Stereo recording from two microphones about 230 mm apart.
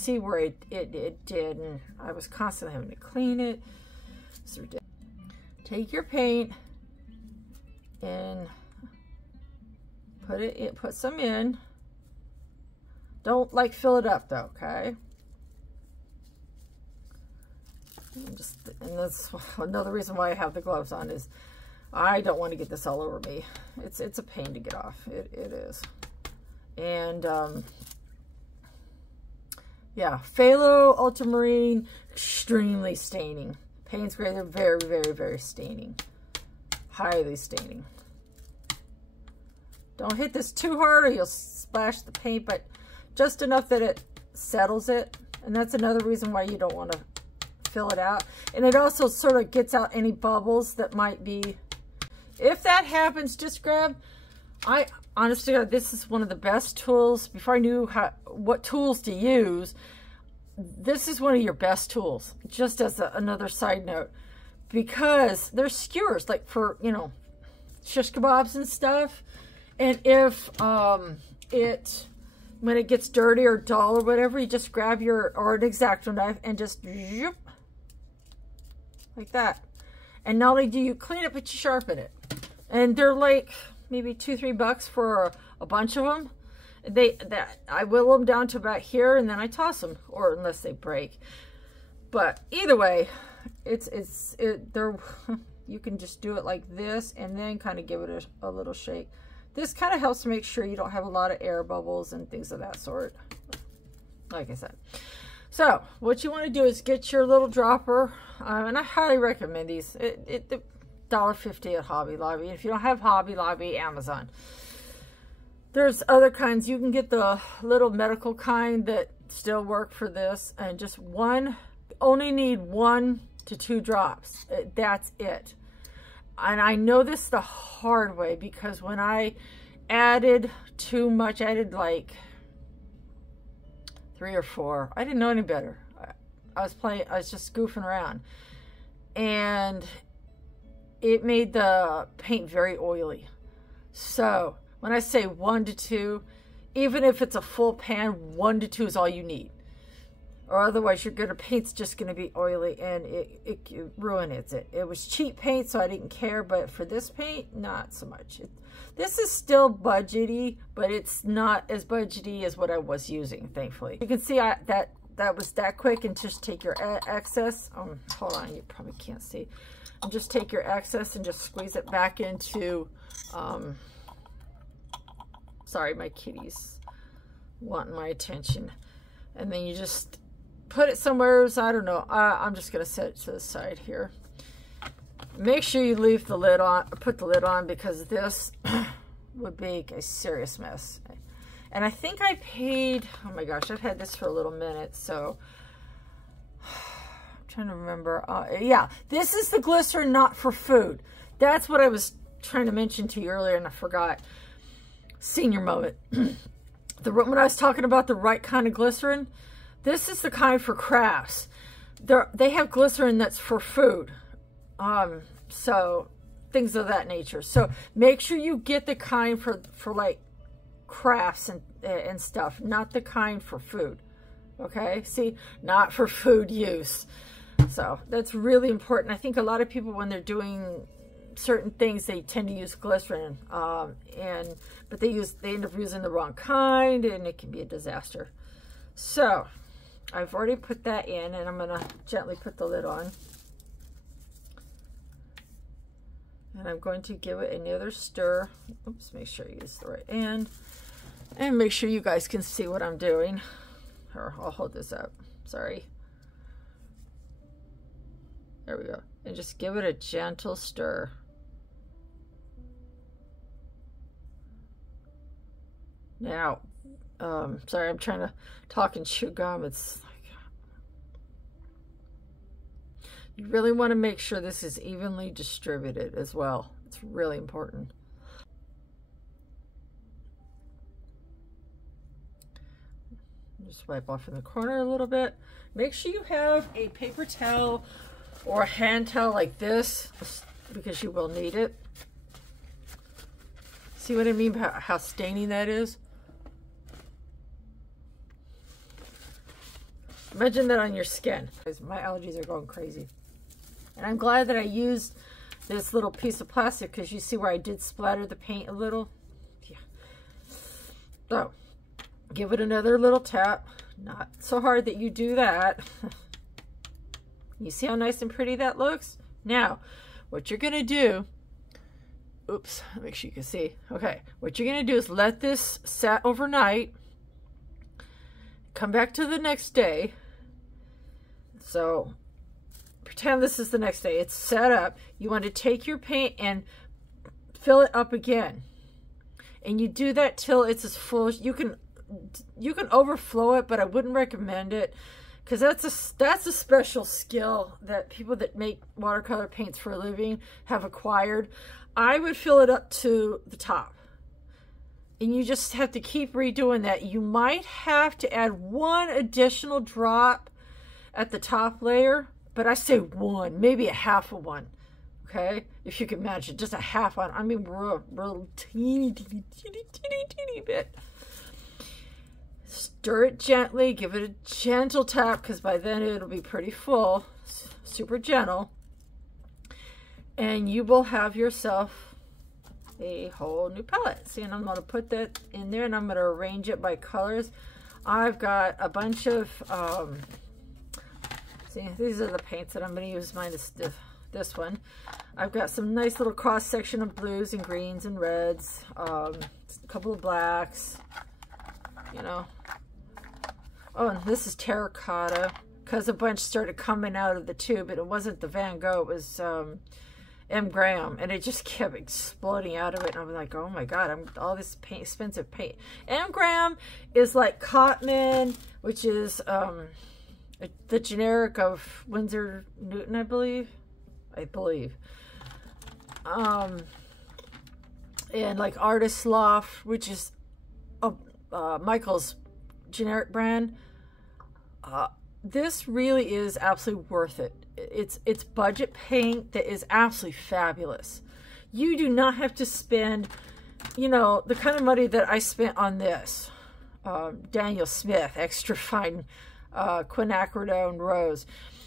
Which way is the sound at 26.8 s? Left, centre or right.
Centre.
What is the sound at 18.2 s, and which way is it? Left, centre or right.
Speech, centre.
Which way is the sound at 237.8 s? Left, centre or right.
Centre.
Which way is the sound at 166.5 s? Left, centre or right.
Centre.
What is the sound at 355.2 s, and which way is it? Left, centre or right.
Speech, centre.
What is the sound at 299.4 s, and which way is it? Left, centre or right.
Speech, centre.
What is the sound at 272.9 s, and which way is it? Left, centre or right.
Speech, centre.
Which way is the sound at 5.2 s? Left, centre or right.
Centre.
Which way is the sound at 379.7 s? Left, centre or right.
Centre.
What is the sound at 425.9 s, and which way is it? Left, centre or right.
Typing, left.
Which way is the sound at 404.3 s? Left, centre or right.
Centre.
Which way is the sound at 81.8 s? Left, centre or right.
Centre.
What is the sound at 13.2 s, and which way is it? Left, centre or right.
Speech, centre.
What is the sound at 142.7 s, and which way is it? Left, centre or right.
Speech, centre.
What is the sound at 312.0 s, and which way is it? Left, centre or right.
A woman's voice, centre.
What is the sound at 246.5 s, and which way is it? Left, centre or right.
Speech, centre.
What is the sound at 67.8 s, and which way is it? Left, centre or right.
Speech, centre.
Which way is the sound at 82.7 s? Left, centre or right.
Centre.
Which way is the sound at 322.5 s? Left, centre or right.
Centre.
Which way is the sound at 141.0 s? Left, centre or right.
Centre.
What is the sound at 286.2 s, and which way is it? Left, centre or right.
Speech, left.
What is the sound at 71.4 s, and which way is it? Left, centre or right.
Speech, right.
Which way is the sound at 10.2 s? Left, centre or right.
Centre.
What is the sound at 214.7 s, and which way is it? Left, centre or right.
A woman's voice, centre.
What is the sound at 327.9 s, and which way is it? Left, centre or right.
Speech, centre.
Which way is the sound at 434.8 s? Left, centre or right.
Centre.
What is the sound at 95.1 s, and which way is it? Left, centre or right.
Speech, centre.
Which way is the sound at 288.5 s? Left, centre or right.
Centre.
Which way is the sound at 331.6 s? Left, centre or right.
Centre.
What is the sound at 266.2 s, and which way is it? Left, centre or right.
Speech, centre.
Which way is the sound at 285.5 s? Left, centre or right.
Centre.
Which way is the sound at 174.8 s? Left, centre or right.
Centre.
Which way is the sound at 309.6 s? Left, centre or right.
Centre.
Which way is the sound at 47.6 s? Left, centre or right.
Centre.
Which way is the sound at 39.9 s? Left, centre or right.
Centre.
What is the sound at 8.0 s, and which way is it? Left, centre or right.
Speech, centre.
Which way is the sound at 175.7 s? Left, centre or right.
Centre.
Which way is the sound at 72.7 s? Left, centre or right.
Centre.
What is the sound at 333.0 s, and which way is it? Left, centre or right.
Speech, centre.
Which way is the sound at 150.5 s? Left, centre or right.
Centre.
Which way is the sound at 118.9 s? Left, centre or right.
Centre.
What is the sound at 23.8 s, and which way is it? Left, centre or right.
Speech, centre.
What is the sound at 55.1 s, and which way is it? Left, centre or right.
Speech, centre.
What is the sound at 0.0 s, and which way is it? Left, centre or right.
Speech, centre.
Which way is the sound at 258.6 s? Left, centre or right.
Centre.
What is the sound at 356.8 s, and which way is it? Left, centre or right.
A woman's voice, centre.